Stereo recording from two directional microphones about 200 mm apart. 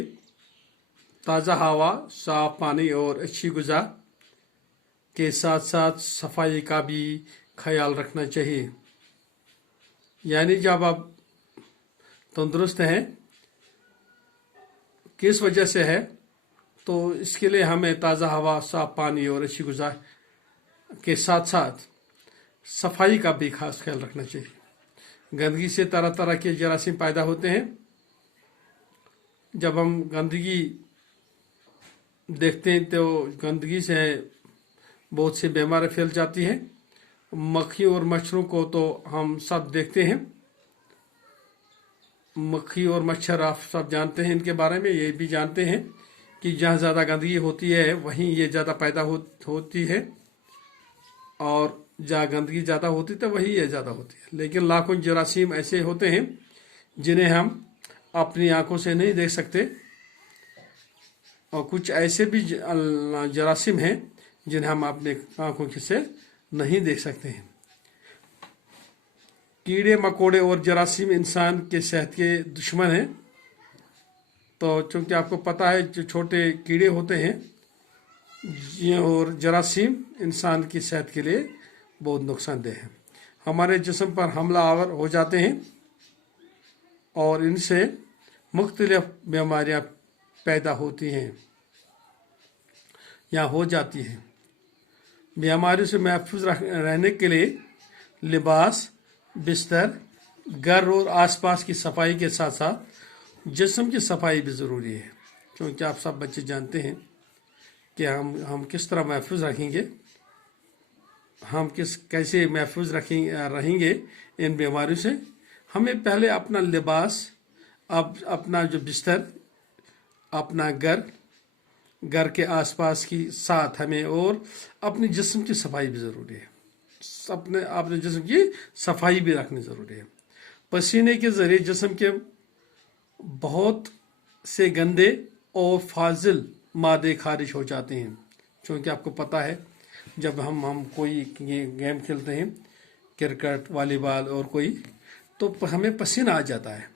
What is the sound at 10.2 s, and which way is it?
Speech, 5° left (ahead or behind).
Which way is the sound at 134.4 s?
15° right (ahead or behind).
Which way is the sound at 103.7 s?
Centre (ahead or behind).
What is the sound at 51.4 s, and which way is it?
Speech, 5° left (ahead or behind).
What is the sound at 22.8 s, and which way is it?
A man's voice, 5° left (ahead or behind).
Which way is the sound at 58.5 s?
5° left (ahead or behind).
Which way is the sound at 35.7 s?
5° left (ahead or behind).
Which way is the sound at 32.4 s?
5° left (ahead or behind).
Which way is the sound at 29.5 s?
5° left (ahead or behind).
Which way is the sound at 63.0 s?
Centre (ahead or behind).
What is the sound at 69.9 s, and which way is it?
Speech, 5° left (ahead or behind).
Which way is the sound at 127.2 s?
Centre (ahead or behind).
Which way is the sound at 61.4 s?
Centre (ahead or behind).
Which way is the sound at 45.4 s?
10° left (ahead or behind).